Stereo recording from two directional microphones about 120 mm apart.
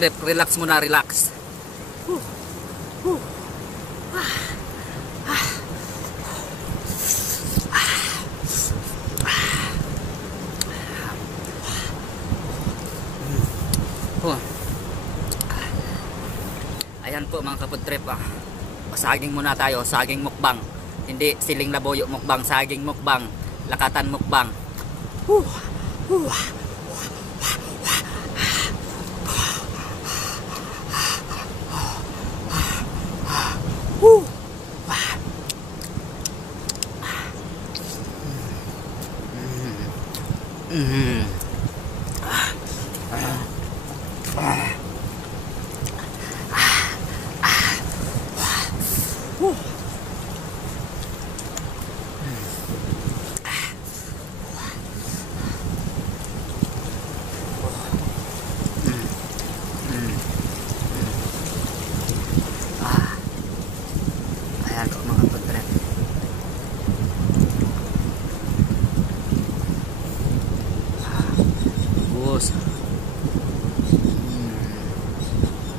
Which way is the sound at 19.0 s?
15° right (ahead or behind).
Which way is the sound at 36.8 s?
5° right (ahead or behind).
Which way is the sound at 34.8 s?
5° right (ahead or behind).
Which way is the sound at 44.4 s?
25° left (ahead or behind).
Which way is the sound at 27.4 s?
10° right (ahead or behind).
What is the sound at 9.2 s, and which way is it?
Cat, 5° right (ahead or behind).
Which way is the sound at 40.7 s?
5° right (ahead or behind).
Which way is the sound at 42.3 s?
5° left (ahead or behind).